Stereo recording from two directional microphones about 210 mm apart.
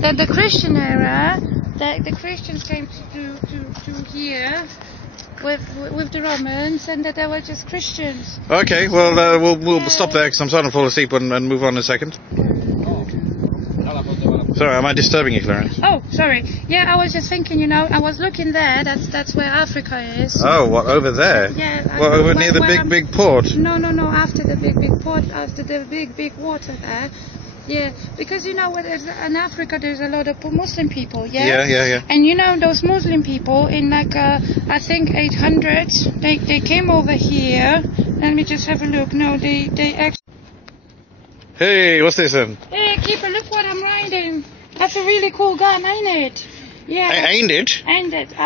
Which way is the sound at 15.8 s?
40° left (ahead or behind).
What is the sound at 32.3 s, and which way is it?
Speech, 50° left (ahead or behind).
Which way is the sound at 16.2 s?
40° left (ahead or behind).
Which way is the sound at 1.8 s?
35° left (ahead or behind).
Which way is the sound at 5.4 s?
20° left (ahead or behind).